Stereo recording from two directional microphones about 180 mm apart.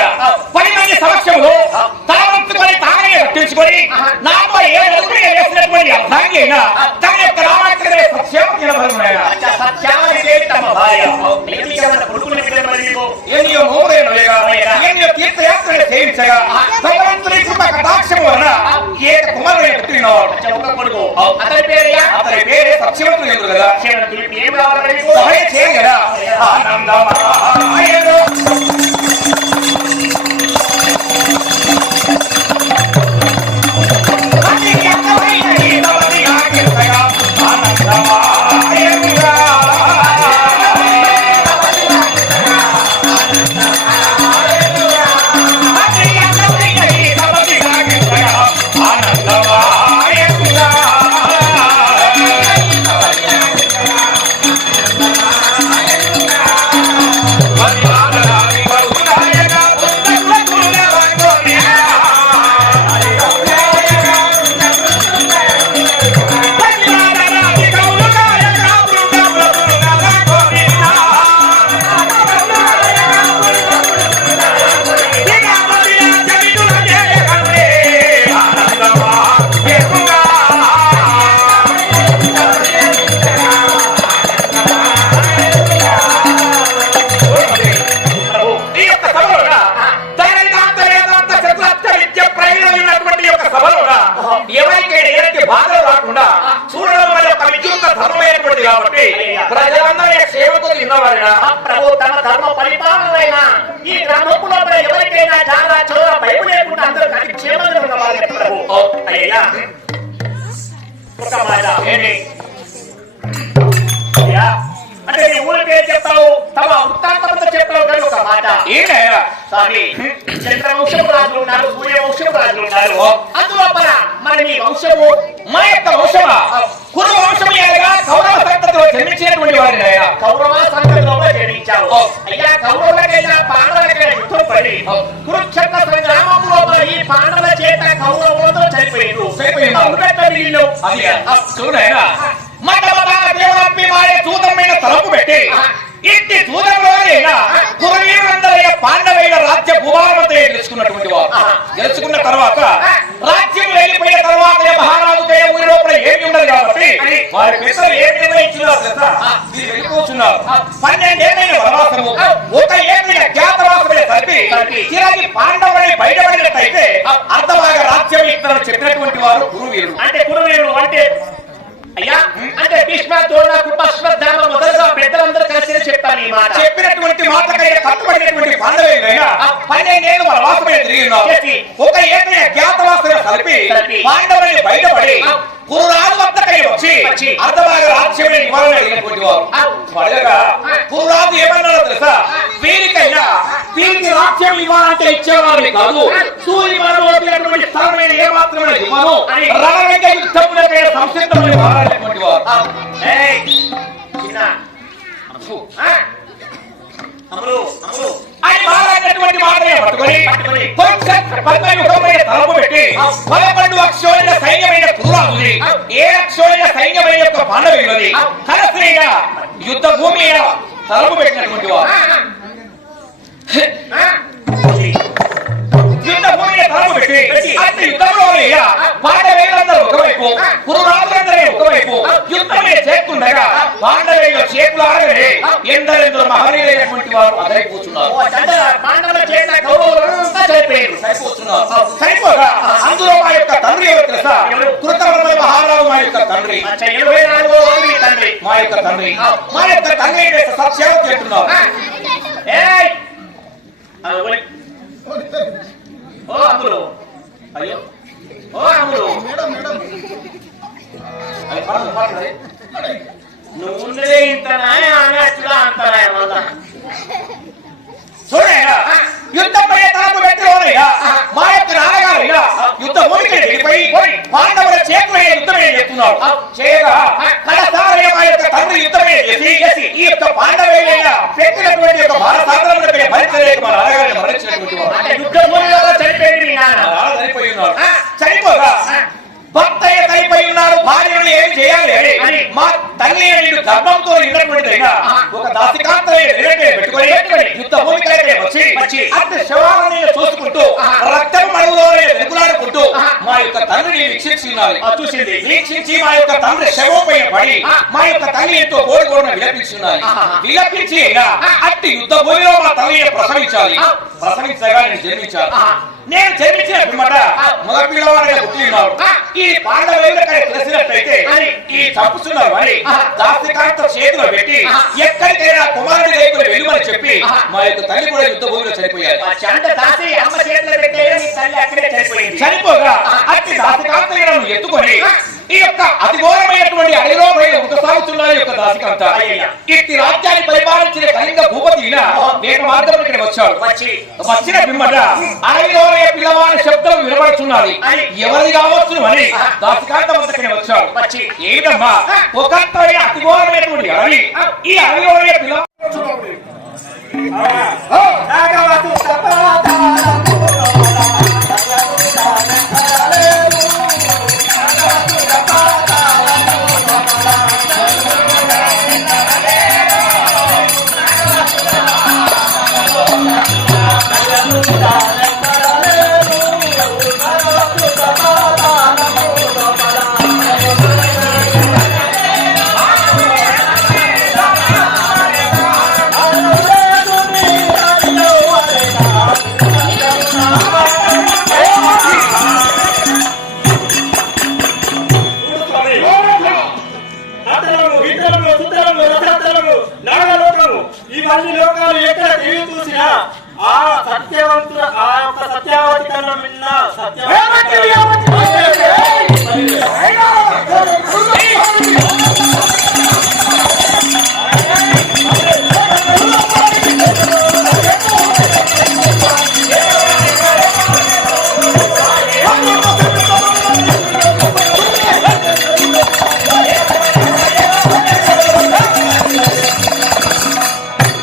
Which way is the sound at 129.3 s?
45° right (ahead or behind).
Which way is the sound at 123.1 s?
45° right (ahead or behind).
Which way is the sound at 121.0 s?
45° right (ahead or behind).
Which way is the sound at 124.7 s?
35° right (ahead or behind).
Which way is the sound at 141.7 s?
Centre (ahead or behind).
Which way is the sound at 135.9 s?
45° right (ahead or behind).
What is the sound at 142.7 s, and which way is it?
A man's voice, 45° right (ahead or behind).